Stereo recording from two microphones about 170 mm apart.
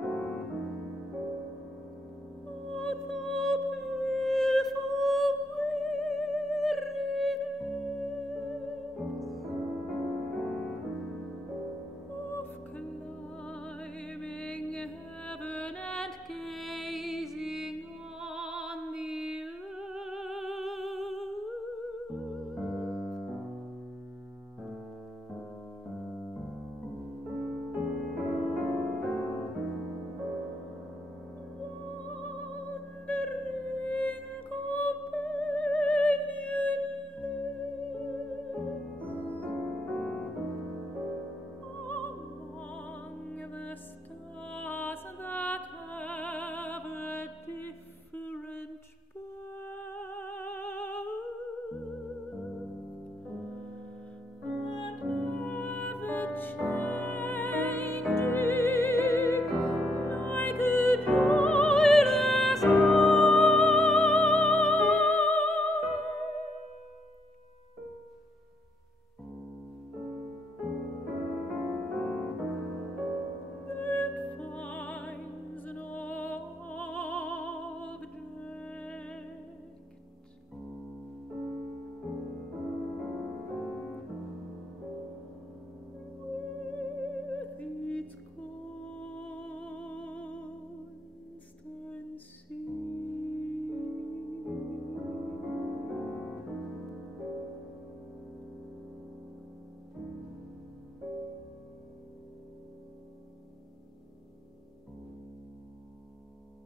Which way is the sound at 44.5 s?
10° left (ahead or behind).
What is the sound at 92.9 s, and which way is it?
Music, 5° left (ahead or behind).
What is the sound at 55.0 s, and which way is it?
Music, 5° left (ahead or behind).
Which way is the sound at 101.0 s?
Centre (ahead or behind).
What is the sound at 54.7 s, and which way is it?
Music, 25° left (ahead or behind).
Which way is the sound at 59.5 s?
Centre (ahead or behind).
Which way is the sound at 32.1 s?
5° left (ahead or behind).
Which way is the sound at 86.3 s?
5° left (ahead or behind).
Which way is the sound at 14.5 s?
5° left (ahead or behind).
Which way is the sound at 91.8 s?
10° left (ahead or behind).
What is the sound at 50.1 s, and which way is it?
Music, 10° left (ahead or behind).